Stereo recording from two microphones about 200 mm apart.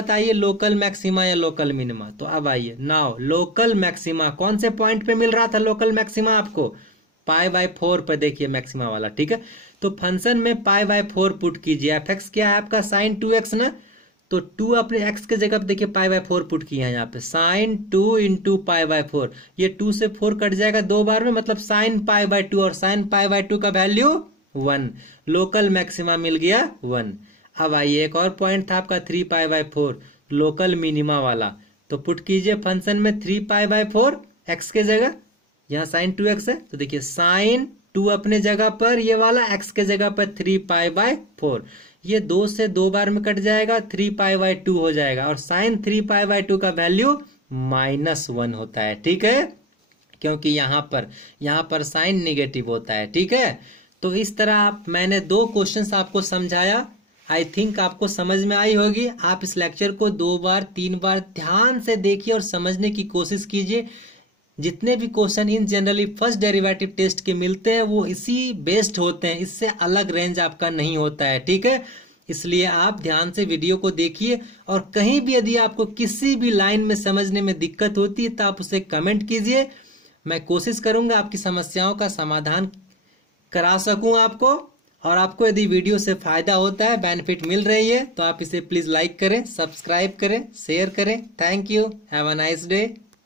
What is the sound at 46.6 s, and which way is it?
Speech, 40° right (ahead or behind).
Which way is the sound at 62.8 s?
75° right (ahead or behind).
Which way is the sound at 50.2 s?
40° right (ahead or behind).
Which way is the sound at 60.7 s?
70° right (ahead or behind).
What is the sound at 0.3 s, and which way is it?
A man's voice, 35° right (ahead or behind).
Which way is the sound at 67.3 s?
40° right (ahead or behind).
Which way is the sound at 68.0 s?
80° right.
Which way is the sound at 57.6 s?
80° right.